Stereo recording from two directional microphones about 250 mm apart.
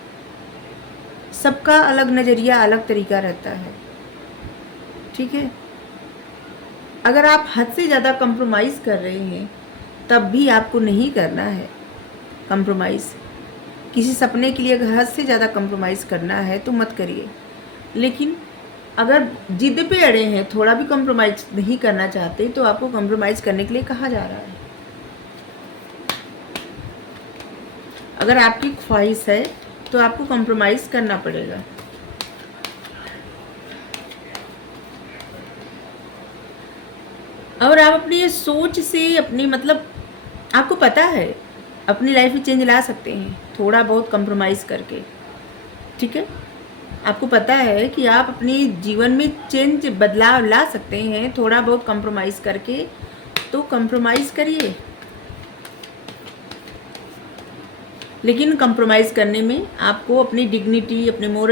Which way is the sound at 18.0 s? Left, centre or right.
Left.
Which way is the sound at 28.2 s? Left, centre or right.
Left.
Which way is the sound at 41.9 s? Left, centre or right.
Left.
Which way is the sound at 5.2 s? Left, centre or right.
Left.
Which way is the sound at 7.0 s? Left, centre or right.
Left.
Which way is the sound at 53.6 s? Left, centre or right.
Left.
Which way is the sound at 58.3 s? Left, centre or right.
Left.